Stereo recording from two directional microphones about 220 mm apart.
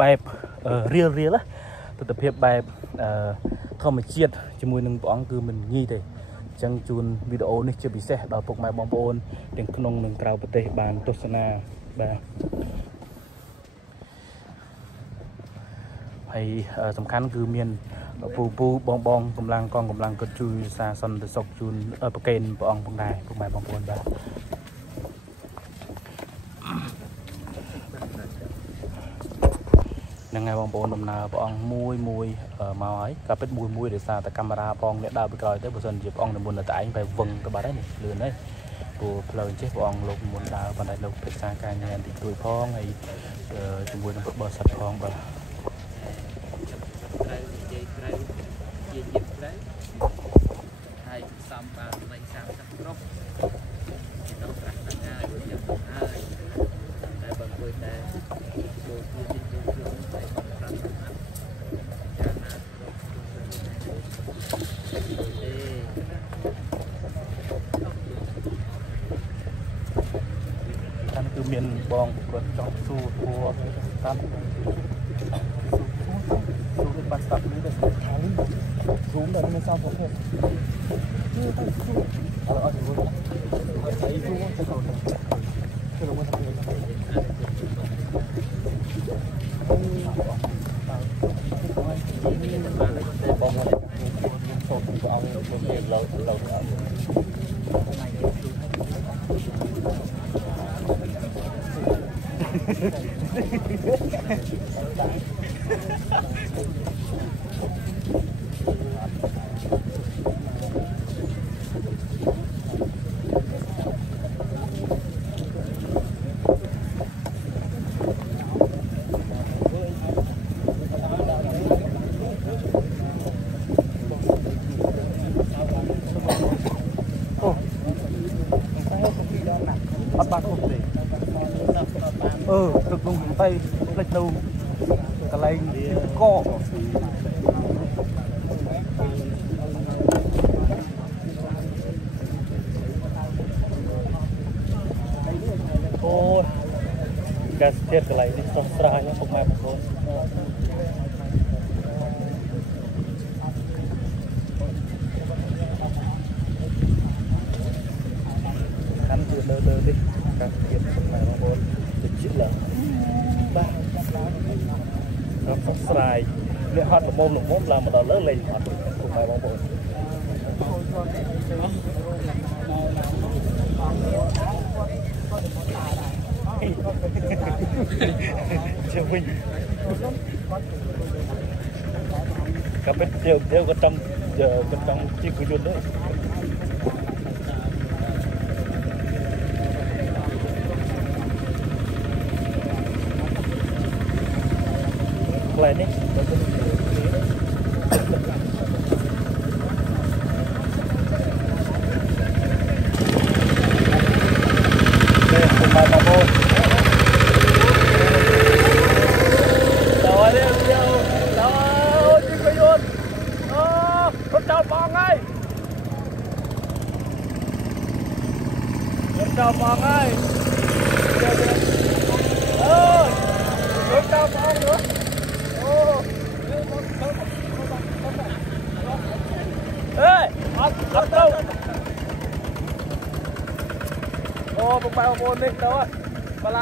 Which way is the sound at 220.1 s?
15° left (ahead or behind).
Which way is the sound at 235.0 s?
15° right (ahead or behind).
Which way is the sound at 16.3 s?
15° right (ahead or behind).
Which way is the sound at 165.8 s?
40° right (ahead or behind).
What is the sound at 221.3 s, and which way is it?
Vehicle, 15° right (ahead or behind).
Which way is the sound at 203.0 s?
5° left (ahead or behind).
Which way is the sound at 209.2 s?
15° right (ahead or behind).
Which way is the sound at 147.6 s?
40° right (ahead or behind).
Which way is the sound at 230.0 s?
10° right (ahead or behind).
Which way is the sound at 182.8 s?
40° right (ahead or behind).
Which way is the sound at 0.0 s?
5° left (ahead or behind).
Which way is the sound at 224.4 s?
20° right (ahead or behind).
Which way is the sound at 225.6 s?
15° right (ahead or behind).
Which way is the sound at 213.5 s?
15° right (ahead or behind).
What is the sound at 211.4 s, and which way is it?
Vehicle, 20° right (ahead or behind).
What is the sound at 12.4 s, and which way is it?
Speech, 30° right (ahead or behind).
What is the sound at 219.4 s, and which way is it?
Speech, centre (ahead or behind).